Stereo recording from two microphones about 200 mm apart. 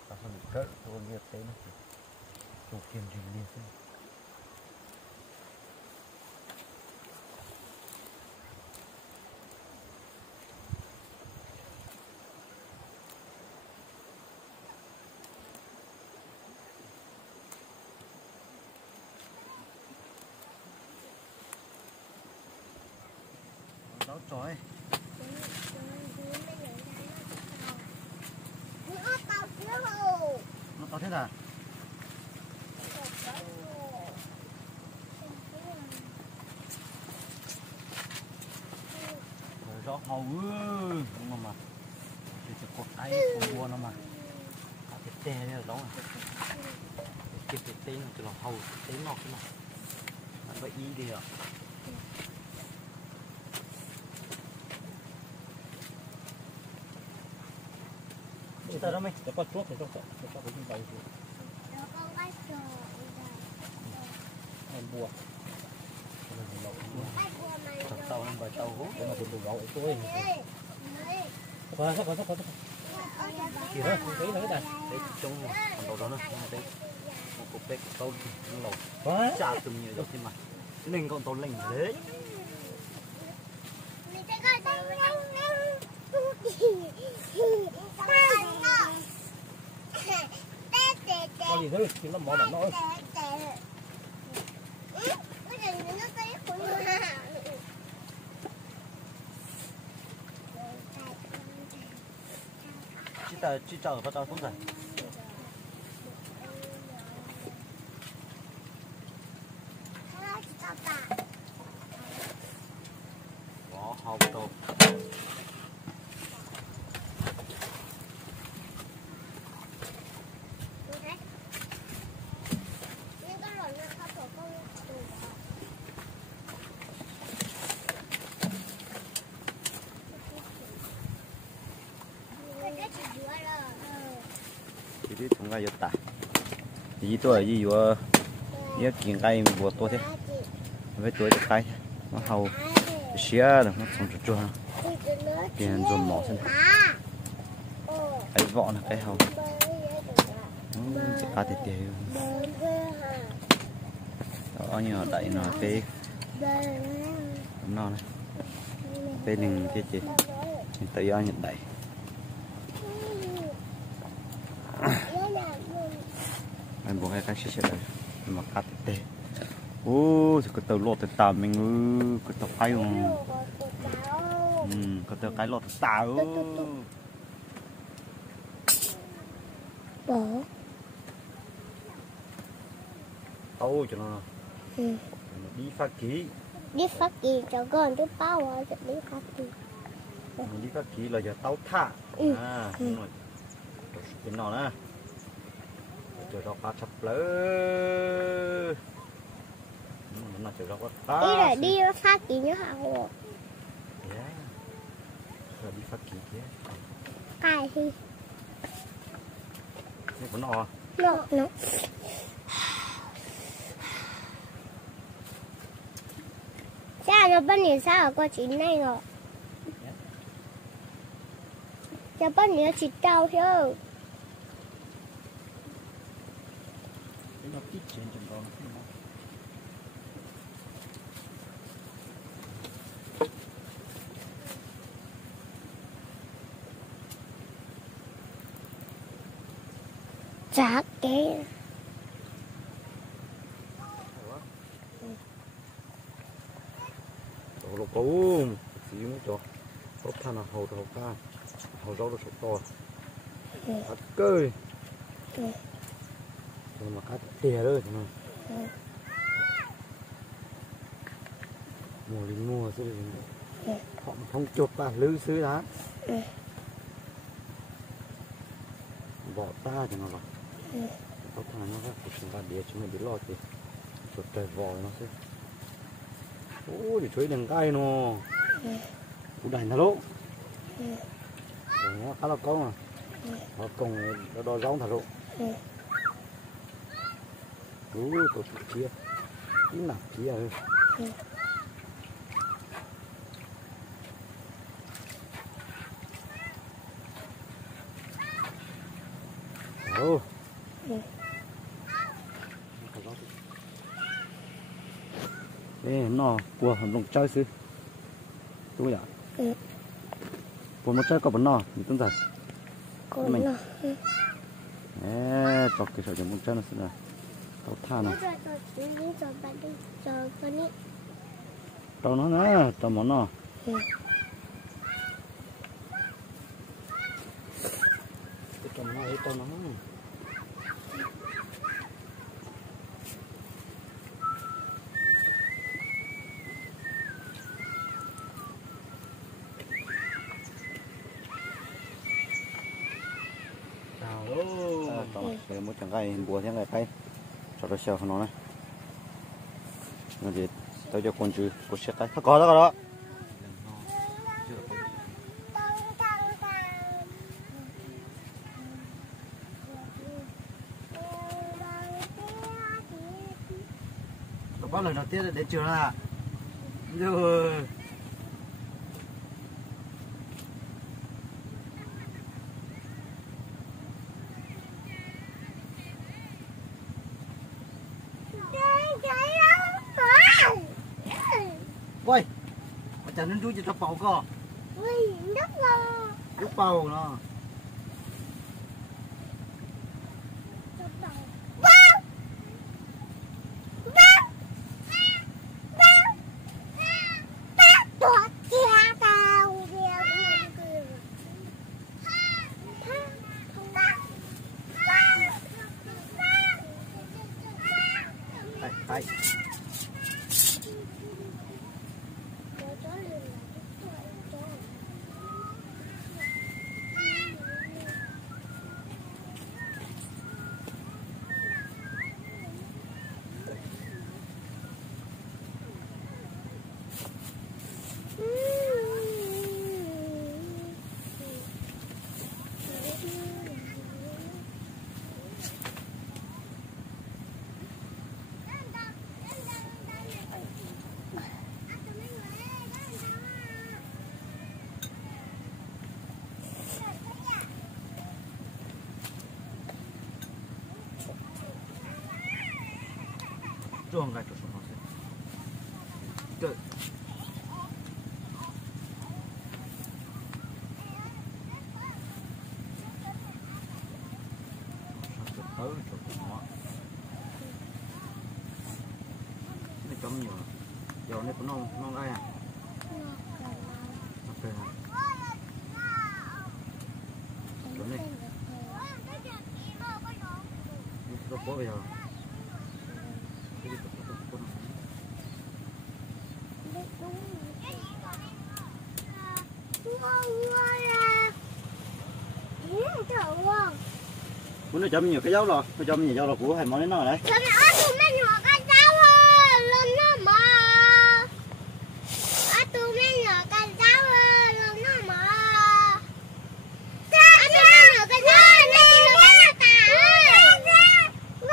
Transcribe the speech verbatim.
Pasal berat tu lihat saya ni. Tu kian jenis ni. Đó trời. Nó to thế nào? Rồi rõ hầu ư, mà mà chỉ chỉ cột tay của mua nó mà, cái tê này là đó, cái cái tê nó chỉ là hầu tê nọ cái này, nó bị ý đi à? Kita ramai, dapat truk, dapat dapat bikin tahu tu. Main buah. Tahu nampak tahu, kena bentuk bau itu ini. Apa apa apa apa. Kira, kira lagi dah. Trong đầu đó nó, đây. Một cục bếp tôm nó lẩu. Chả từng nhiều đâu nhưng mà, nên con tôm lành đấy. Có gì thế? Chỉ là mỏ đậm thôi. Chỉ chờ, chỉ chờ bắt đầu không rồi. Bỏ hộp đồ. Jadi thùng gai ta, gì tôi gì vừa, nhớ kiện gai vừa to thế, với tôi được cái, nó hầu, xía rồi nó xong chuột chuột, tiền dồn mỏ xem, cái vỏ là cái hầu, sẽ cá thịt tiền, đó như là đậy nó cái, nó này, cái đừng cái gì, tay ăn nhận đậy. Anh buộc hai cái xích xích này mà cắt tê, ô thì cái tàu lọt tàu mình ư, cái tàu cái không, um, cái tàu cái lọt tàu, bỏ, tàu cho nó, đi phát kỹ, đi phát kỹ cho con chú bao rồi đi phát kỹ, đi phát kỹ là giờ tàu thả, à, cái nọ nè. Trời đó cá sập lỡ, nó trời đó cá. Đi rồi đi phát kỹ nhớ hả? Yeah, rồi đi phát kỹ kia. Cái gì? Cái con nọ. Nọ nọ. Sao nó bên này sao ở qua chín này rồi? Cho bên này chỉ trâu chứ. Nó ít trên trên đó chả cái đồ lục cũ xíu nữa cho tốt than là hầu hầu ca hầu rau nó sụp to thật cơi mà cá tè rồi mua đi mua chứ họ không chụp à lư xứ đó bỏ ta cho nó vào có thằng nó các chúng ta để chúng mình đi lọt thì chuột trời vò nó sẽ ôi để chuối đằng cay nó cũng đành nó lỗ nó khá là công à nó công nó đo giống thật lỗ ui tổ kia cái nặng kia rồi ô ê nó của hầm lồng chơi xứ tôi ạ của một chơi có vấn nọ mình tương giải mình ê tóc cái sợi một chơi nó sẽ là tóc tha này tao nó nè tao món nọ tao nó ấy tao nó cái một chẳng gai bùa thế này tay cho nó xèo nó này nó gì tao cho con chữ con sẽ tay có đó có đó bao lần đầu tiên là đến trường là rồi quay mà chẳng nên chú cho cho bầu cơ nước bầu nó tay chuông cái chỗ nó sẽ được tới chỗ nó này chấm nhiều giờ này cũng non non ai à ok chấm này nó có bây giờ muốn nó chấm nhiều cái dấu rồi, nó chấm nhiều dấu rồi của hai món đến nó đấy.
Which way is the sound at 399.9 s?
40° right (ahead or behind).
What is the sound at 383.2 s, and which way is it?
Speech, 5° right (ahead or behind).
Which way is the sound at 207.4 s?
40° right (ahead or behind).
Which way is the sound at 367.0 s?
10° right (ahead or behind).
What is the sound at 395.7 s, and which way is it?
Cat, 35° right (ahead or behind).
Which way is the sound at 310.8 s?
25° left (ahead or behind).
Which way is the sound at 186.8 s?
30° right (ahead or behind).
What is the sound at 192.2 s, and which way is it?
A child's voice, 30° right (ahead or behind).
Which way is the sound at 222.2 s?
40° right (ahead or behind).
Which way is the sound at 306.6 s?
35° left (ahead or behind).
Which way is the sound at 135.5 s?
5° left (ahead or behind).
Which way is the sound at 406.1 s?
55° right (ahead or behind).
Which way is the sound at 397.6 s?
25° right (ahead or behind).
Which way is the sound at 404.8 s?
50° right (ahead or behind).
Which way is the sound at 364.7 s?
15° right (ahead or behind).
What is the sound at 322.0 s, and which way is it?
Speech, 35° left (ahead or behind).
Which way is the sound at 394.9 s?
40° right (ahead or behind).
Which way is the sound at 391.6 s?
30° right (ahead or behind).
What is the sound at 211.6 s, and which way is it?
Snort, 40° right (ahead or behind).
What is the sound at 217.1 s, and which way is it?
Speech, 40° right (ahead or behind).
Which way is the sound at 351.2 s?
5° left (ahead or behind).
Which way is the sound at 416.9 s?
40° right (ahead or behind).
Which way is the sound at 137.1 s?
Centre (ahead or behind).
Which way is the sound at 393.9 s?
30° right (ahead or behind).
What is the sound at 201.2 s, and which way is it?
A child's voice, 40° right (ahead or behind).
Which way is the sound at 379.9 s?
35° right (ahead or behind).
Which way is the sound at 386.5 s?
10° right (ahead or behind).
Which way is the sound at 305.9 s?
30° left (ahead or behind).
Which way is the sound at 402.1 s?
40° right (ahead or behind).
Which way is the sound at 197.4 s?
Centre (ahead or behind).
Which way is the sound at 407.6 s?
40° right (ahead or behind).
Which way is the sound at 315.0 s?
20° left (ahead or behind).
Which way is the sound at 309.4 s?
5° left (ahead or behind).